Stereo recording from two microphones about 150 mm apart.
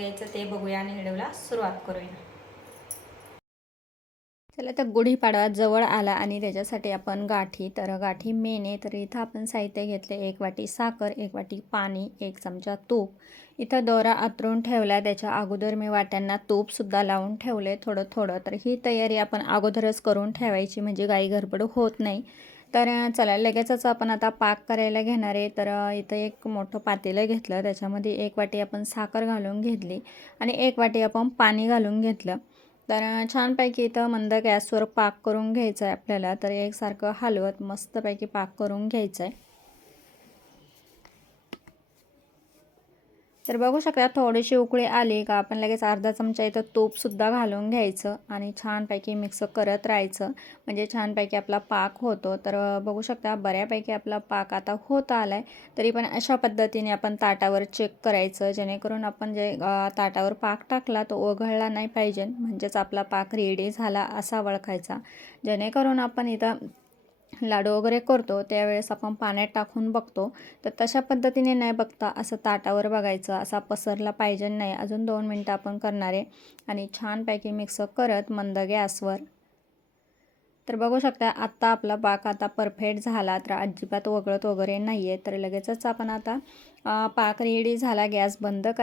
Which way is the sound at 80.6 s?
15° left (ahead or behind).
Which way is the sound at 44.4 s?
10° left (ahead or behind).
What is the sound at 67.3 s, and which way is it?
Speech, 15° left (ahead or behind).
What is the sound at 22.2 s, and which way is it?
A woman's voice, 15° left (ahead or behind).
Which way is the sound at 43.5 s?
15° left (ahead or behind).